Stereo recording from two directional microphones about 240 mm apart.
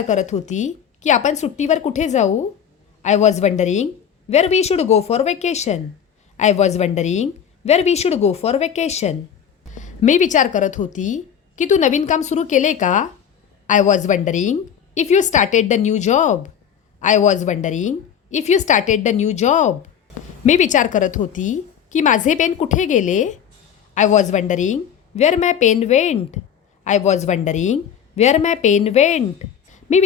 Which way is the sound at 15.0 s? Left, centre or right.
Left.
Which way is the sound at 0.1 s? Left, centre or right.
Left.